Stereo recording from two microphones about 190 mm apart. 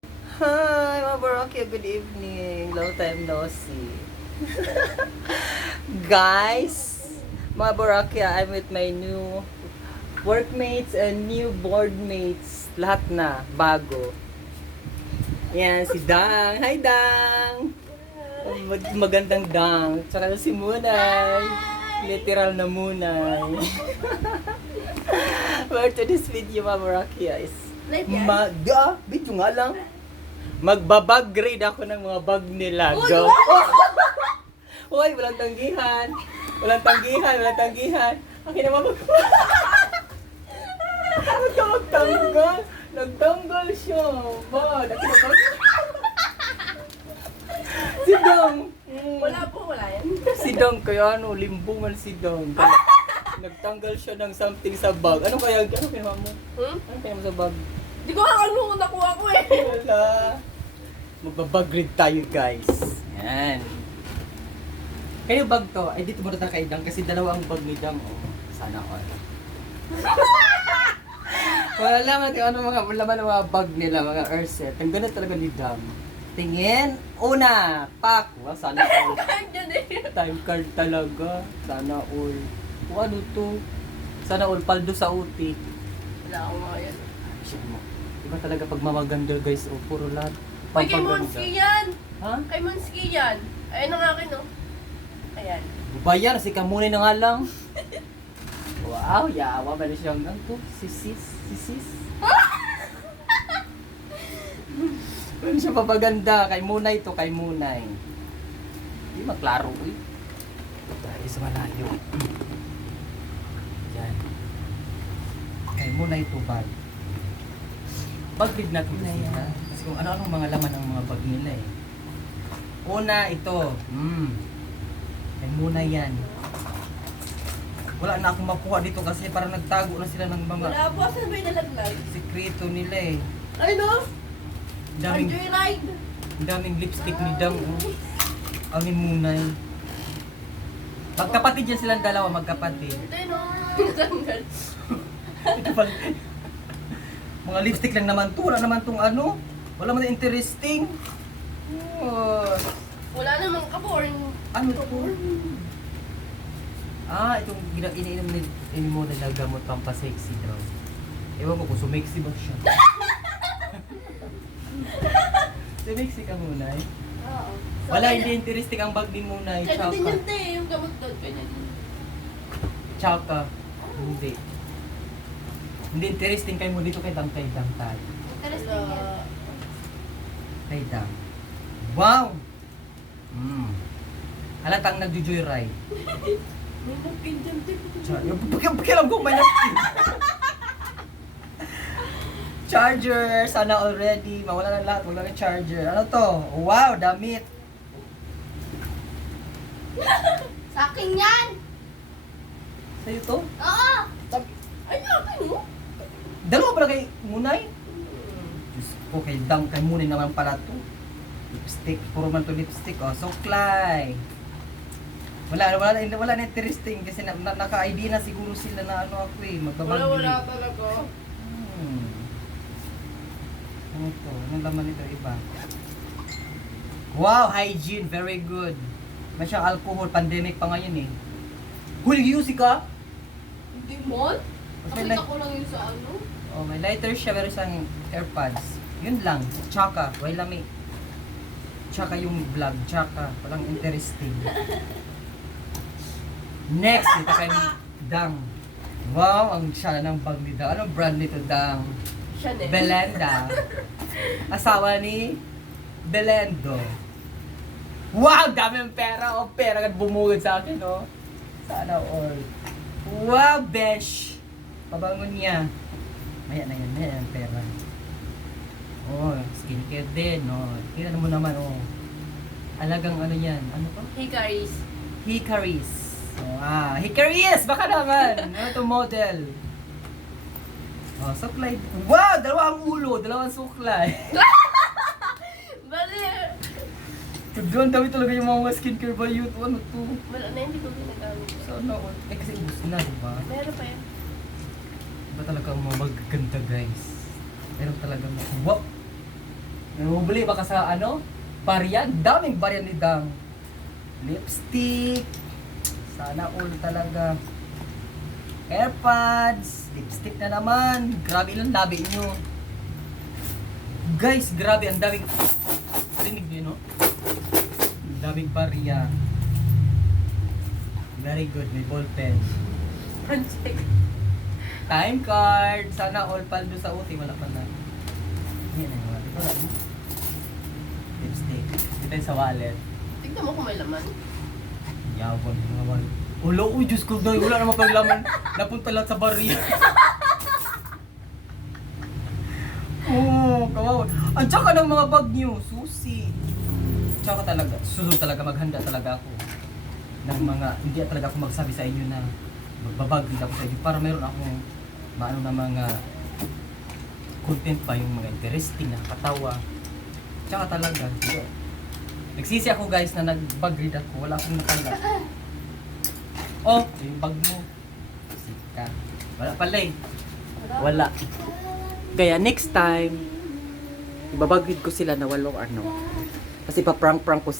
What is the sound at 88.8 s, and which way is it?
Speech, 20° right (ahead or behind).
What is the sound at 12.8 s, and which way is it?
Speech, 5° right (ahead or behind).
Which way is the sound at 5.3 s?
Centre (ahead or behind).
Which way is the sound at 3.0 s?
Centre (ahead or behind).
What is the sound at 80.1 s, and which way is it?
Speech, 15° right (ahead or behind).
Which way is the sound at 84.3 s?
15° right (ahead or behind).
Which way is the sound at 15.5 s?
40° right (ahead or behind).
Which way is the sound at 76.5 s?
20° right (ahead or behind).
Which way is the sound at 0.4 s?
Centre (ahead or behind).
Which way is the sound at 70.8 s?
15° right (ahead or behind).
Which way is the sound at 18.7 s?
40° right (ahead or behind).